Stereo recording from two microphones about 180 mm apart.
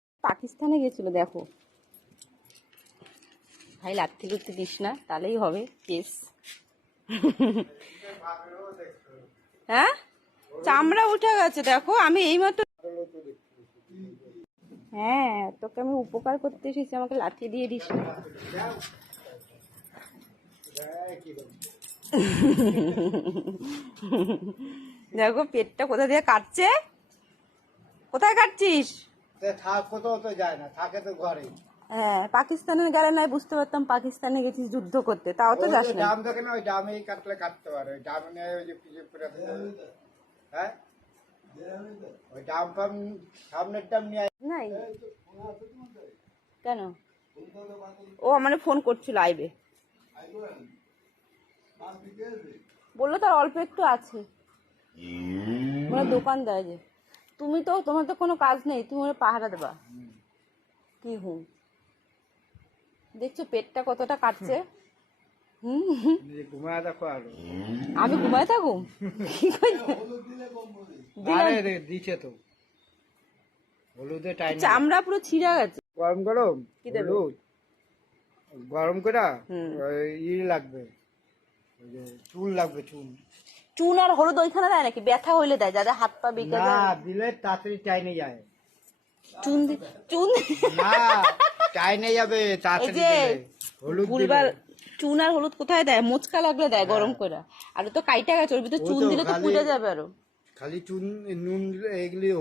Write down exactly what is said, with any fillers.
পাকিস্তানে গেছিল দেখো। ভাই লাত্তি লুত্তি দিস না, তাহলেই হবে কেস। হ্যাঁ চামড়া উঠে গেছে দেখো। আমি এইমাত্র, হ্যাঁ তোকে আমি উপকার করতে এসেছি, আমাকে লাথি দিয়ে দিস না। দেখো পেটটা কোথা দিয়ে কাটছে। কোথায় কাটছিস? হ্যাঁ পাকিস্তানে গেলে নয় বুঝতে পারতাম পাকিস্তানে গেছিস যুদ্ধ করতে, তাও তো যাস না। কেন? ও আমার ফোন করছিল আইবে, বললো তার অল্প একটু আছে, মানে দোকান দেয় যে। তুমি তো, তোমার তো কোনো কাজ নেই, তুমি ওরা পাহারা দেবা কি? হুম দেখছো পেটটা কতটা কাটছে। হুম আমি ঘুমায় থাকুম কি দিচ্ছে তো, চামড়া পুরো ছিঁড়া গেছে। গরম গরম কি দেবে? গরম করে ই লাগবে, চুল লাগবে, চুল চুন আর হলুদ ওইখানে দেয় নাকি? ব্যথা হইলে দেয়, যাদের হাত পা বেঁকে যায় দিলে তাড়াতাড়ি টাইনে যায়। চুন চুন না টাইনে যাবে তাড়াতাড়ি। হলুদ ভুলবার, চুন আর হলুদ কোথায় দেয়? মোচকা লাগলে দেয় গরম করে। আর তো কাইটা গেছে, ওর ভিতরে চুন দিলে তো পুড়ে যাবে। আরো খালি চুন নুন এগুলি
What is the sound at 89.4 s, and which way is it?
Speech, 15° right (ahead or behind).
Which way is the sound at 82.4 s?
5° right (ahead or behind).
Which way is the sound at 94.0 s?
15° right (ahead or behind).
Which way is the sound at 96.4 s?
Centre (ahead or behind).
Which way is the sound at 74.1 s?
Centre (ahead or behind).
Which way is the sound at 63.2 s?
Centre (ahead or behind).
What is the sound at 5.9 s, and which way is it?
Speech, 40° left (ahead or behind).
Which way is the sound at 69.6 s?
10° right (ahead or behind).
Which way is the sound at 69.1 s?
Centre (ahead or behind).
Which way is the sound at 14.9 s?
10° right (ahead or behind).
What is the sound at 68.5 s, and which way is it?
A woman's voice, 20° left (ahead or behind).